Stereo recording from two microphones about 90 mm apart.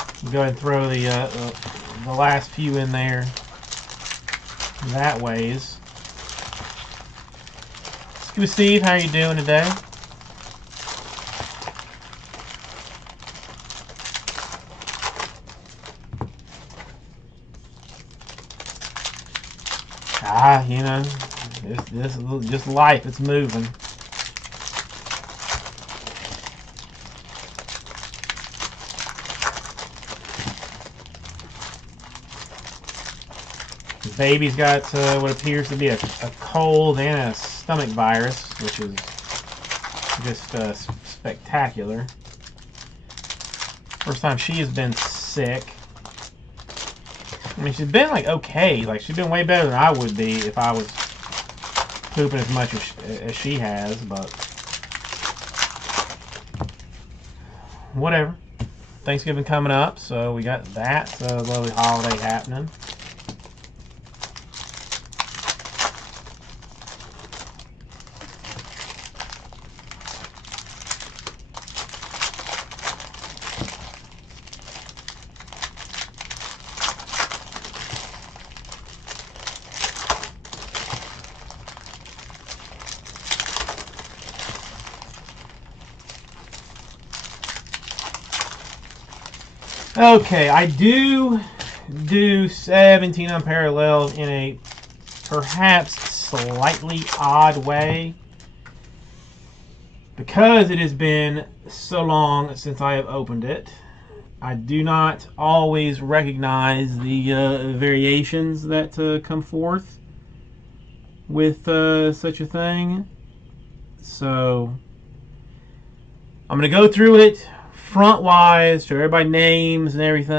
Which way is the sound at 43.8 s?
5° left (ahead or behind).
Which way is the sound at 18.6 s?
10° left (ahead or behind).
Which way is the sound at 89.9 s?
5° right (ahead or behind).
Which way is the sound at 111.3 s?
30° right (ahead or behind).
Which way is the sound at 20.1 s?
5° left (ahead or behind).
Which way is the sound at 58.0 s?
5° right (ahead or behind).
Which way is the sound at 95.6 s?
10° right (ahead or behind).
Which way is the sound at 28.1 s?
10° left (ahead or behind).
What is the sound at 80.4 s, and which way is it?
Crumpling, 5° left (ahead or behind).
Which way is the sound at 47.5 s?
5° right (ahead or behind).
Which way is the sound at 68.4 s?
Centre (ahead or behind).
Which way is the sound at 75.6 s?
5° left (ahead or behind).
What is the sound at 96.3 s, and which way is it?
Speech, centre (ahead or behind).